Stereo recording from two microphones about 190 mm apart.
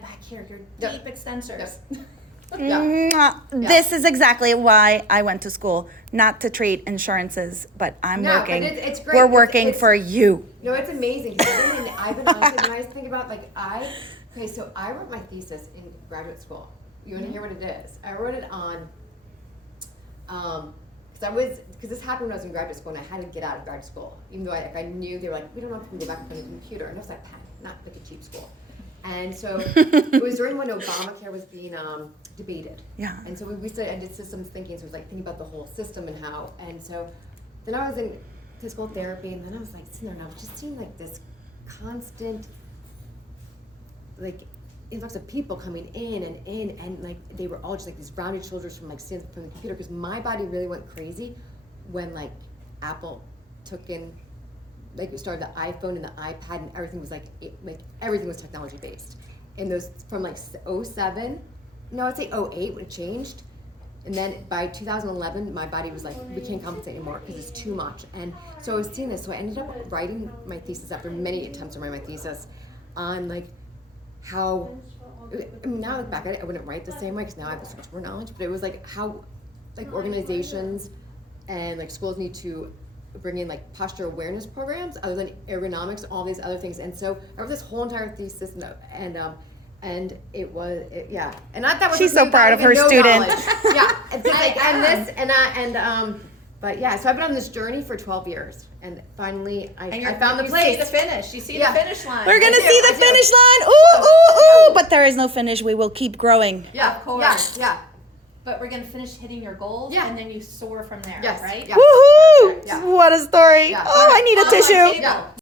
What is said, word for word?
back here, your deep yep. extensors. Yep. Yeah. This yeah. is exactly why I went to school, not to treat insurances, but I'm no, working. But it's, it's great. We're working it's, it's, for you. No, it's amazing. I've been honest, when I think about, like, I, okay, so I wrote my thesis in graduate school. You want to hear what it is? I wrote it on, um, because I was, because this happened when I was in graduate school, and I had to get out of graduate school, even though I, like, I knew they were like, we don't know if we can go back on the computer, and it was like Penn, not like a cheap school. And so it was during when Obamacare was being um, debated. Yeah. And so we, we started, I did systems thinking, so it was like thinking about the whole system and how, and so then I was in physical therapy, and then I was like sitting there, and I was just seeing like this constant, like, influx of people coming in and in, and like they were all just like these rounded shoulders from like sitting from the computer, because my body really went crazy when like Apple took in, like we started the iPhone and the iPad, and everything was like, it, like everything was technology based. And those from like oh seven, no, I'd say oh eight when it changed. And then by two thousand eleven, my body was like, we can't compensate anymore because it's too much. And so I was seeing this, so I ended up writing my thesis after many attempts to write my thesis on like how, I mean, now I look back at it, I wouldn't write the same way because now I have so much more knowledge, but it was like how like organizations and like schools need to bring in like posture awareness programs other than ergonomics, all these other things. And so I wrote this whole entire thesis, and and um and it was it, yeah and I, that was she's so proud of her no student yeah and, like, and this and I and um but yeah so I've been on this journey for twelve years, and finally I, and I found the place. You see the finish you see yeah. the finish line. We're gonna see the finish line. Ooh ooh ooh yeah. But there is no finish. We will keep growing. Yeah, of course. Yeah, yeah. But we're going to finish hitting your goals, yeah. and then you soar from there, yes. right? Yeah. Woohoo! Yeah. What a story. Yeah. Oh, I need a tissue. Yeah.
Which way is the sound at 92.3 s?
40° right (ahead or behind).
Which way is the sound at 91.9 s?
50° right (ahead or behind).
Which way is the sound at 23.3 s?
20° right (ahead or behind).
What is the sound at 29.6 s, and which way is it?
A woman's voice, 50° right (ahead or behind).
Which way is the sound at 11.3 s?
30° right (ahead or behind).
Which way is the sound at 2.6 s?
45° right (ahead or behind).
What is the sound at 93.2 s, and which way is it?
A child's voice, 20° right (ahead or behind).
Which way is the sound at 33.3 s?
20° right (ahead or behind).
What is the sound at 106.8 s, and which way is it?
A child's voice, 15° right (ahead or behind).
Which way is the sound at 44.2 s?
15° right (ahead or behind).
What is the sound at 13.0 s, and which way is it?
A woman's voice, 20° right (ahead or behind).